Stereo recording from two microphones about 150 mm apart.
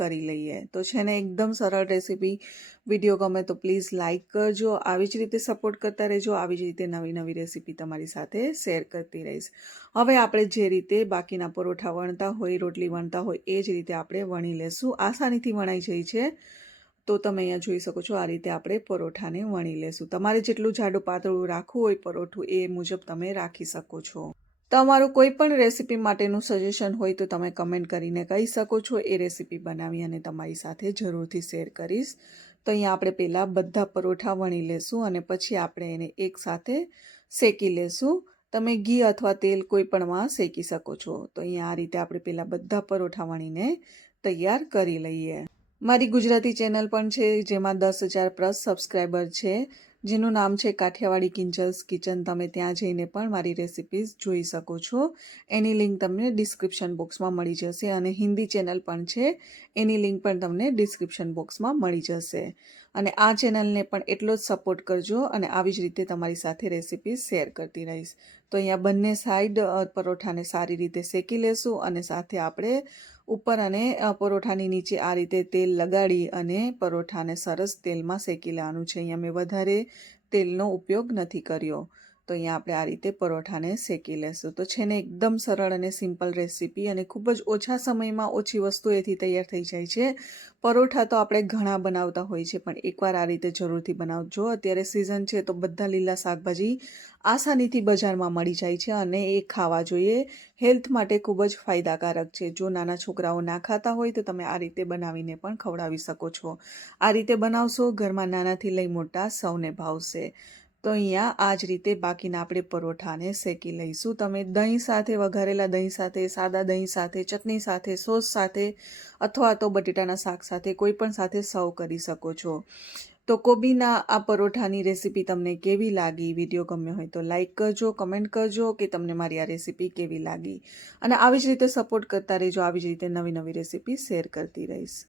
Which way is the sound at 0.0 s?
20° right (ahead or behind).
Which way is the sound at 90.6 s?
20° right (ahead or behind).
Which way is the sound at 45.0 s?
25° right (ahead or behind).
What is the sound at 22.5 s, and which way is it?
Speech, 20° right (ahead or behind).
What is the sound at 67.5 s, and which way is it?
A woman's voice, 25° right (ahead or behind).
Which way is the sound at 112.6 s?
25° right (ahead or behind).